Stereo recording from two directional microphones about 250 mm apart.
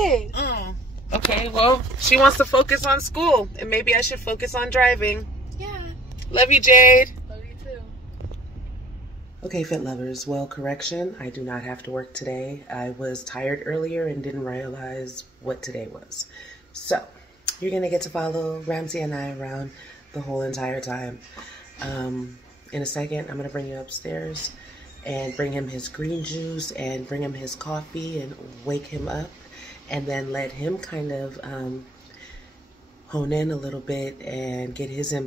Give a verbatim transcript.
Mm. Okay, well, she wants to focus on school, and maybe I should focus on driving. Yeah. Love you, Jade. Love you too. Okay, Fit Lovers. Well, correction, I do not have to work today. I was tired earlier and didn't realize what today was. So, you're going to get to follow Ramsey and I around the whole entire time. Um, in a second, I'm going to bring you upstairs and bring him his green juice and bring him his coffee and wake him up, and then let him kind of um, hone in a little bit and get his input.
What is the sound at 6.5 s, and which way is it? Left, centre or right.
Speech, left.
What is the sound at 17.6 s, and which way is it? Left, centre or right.
Speech, centre.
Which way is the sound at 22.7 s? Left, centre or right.
Centre.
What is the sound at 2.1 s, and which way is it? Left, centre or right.
Speech, centre.